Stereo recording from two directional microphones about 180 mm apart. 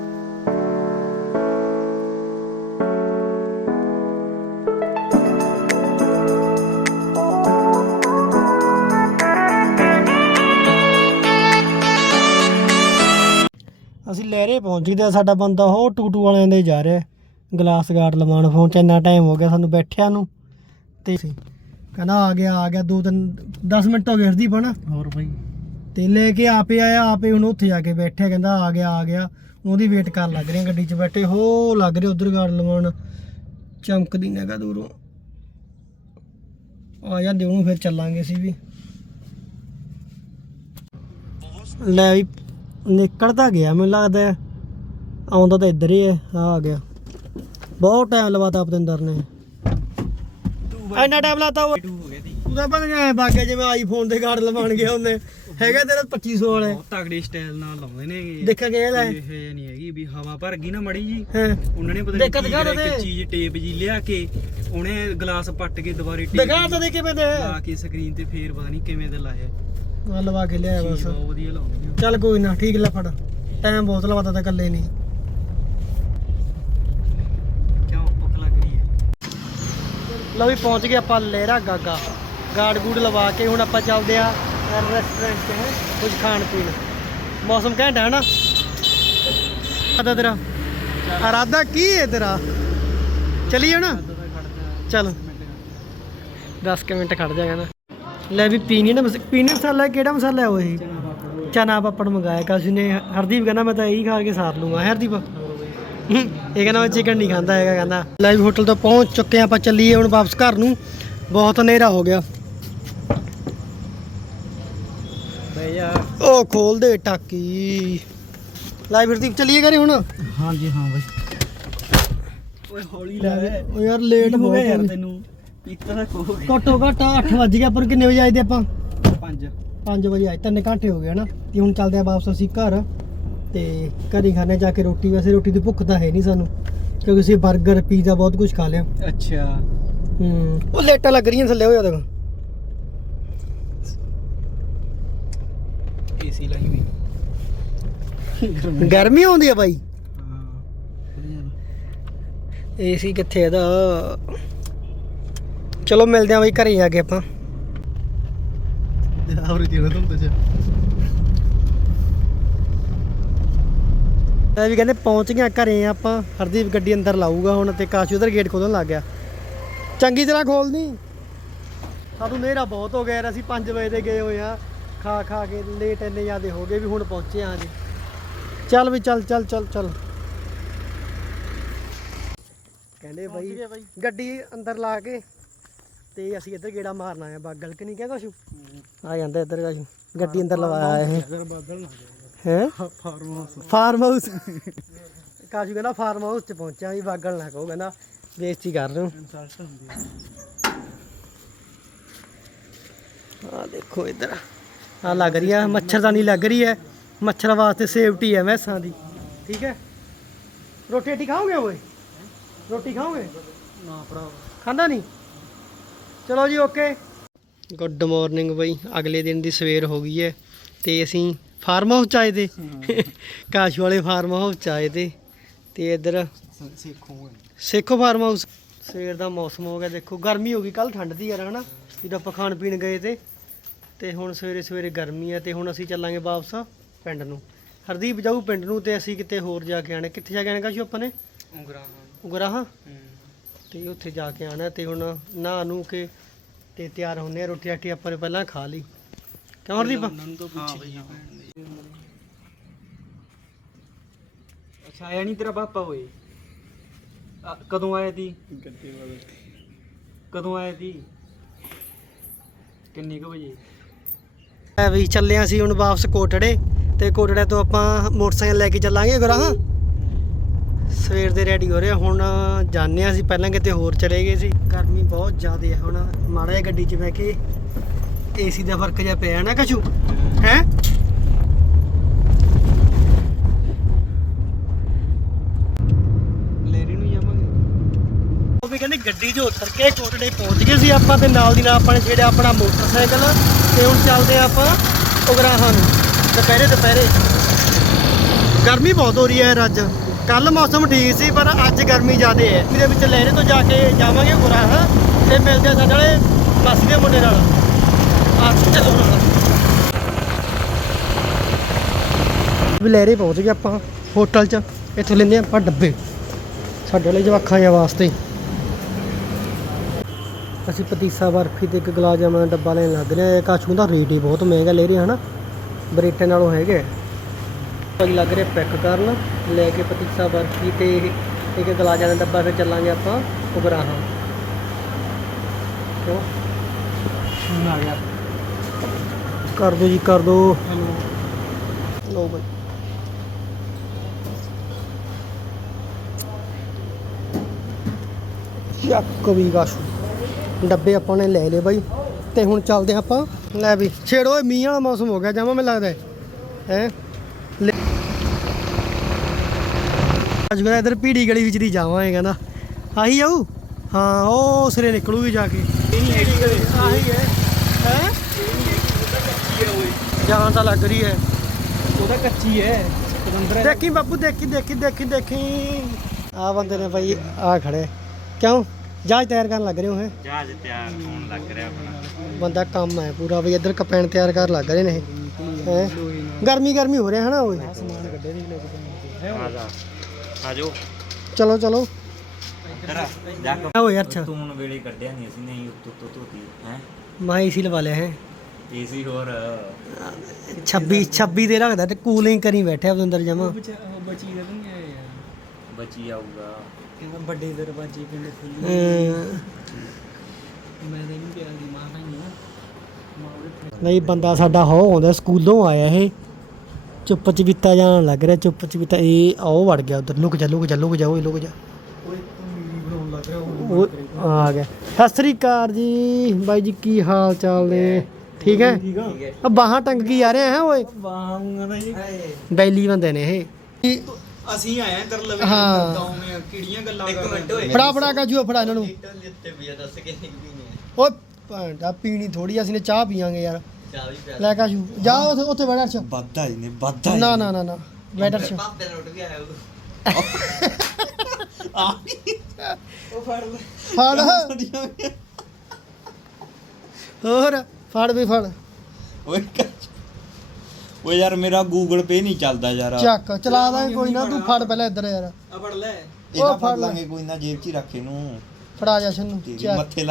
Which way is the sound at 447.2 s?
10° right (ahead or behind).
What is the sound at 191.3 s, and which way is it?
Speech, 55° right (ahead or behind).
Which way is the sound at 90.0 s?
5° right (ahead or behind).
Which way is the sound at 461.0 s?
35° right (ahead or behind).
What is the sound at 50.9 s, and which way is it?
Speech, 35° right (ahead or behind).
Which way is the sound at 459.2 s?
35° right (ahead or behind).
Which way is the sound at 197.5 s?
10° right (ahead or behind).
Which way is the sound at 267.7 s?
20° right (ahead or behind).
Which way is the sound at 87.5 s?
10° left (ahead or behind).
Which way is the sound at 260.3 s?
10° right (ahead or behind).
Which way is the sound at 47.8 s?
20° right (ahead or behind).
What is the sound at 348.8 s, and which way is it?
Speech, 15° right (ahead or behind).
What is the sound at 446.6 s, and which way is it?
Speech, 50° right (ahead or behind).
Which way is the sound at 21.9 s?
15° right (ahead or behind).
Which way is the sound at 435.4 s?
10° right (ahead or behind).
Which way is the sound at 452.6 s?
10° right (ahead or behind).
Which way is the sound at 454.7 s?
45° right (ahead or behind).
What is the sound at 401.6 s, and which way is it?
Speech, 15° left (ahead or behind).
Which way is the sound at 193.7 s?
15° left (ahead or behind).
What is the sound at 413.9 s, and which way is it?
Speech, 35° right (ahead or behind).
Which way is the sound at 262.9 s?
10° right (ahead or behind).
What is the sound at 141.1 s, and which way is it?
Speech, 5° left (ahead or behind).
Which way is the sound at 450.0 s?
10° right (ahead or behind).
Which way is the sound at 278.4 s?
15° left (ahead or behind).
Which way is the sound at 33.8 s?
15° left (ahead or behind).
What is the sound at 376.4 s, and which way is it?
Speech, 20° right (ahead or behind).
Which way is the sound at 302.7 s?
5° left (ahead or behind).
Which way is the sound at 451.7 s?
45° right (ahead or behind).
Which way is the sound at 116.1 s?
5° right (ahead or behind).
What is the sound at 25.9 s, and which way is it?
Speech, 25° right (ahead or behind).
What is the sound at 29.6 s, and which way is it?
Speech, 15° right (ahead or behind).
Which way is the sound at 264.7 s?
Centre (ahead or behind).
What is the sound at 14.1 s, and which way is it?
Speech, 25° right (ahead or behind).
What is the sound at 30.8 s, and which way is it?
Speech, 15° left (ahead or behind).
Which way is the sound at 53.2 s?
10° right (ahead or behind).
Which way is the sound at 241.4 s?
15° right (ahead or behind).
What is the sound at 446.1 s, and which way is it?
Speech, 55° right (ahead or behind).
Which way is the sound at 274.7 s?
15° left (ahead or behind).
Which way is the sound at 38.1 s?
5° left (ahead or behind).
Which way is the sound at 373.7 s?
10° right (ahead or behind).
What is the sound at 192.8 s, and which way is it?
Speech, 20° right (ahead or behind).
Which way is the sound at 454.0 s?
20° right (ahead or behind).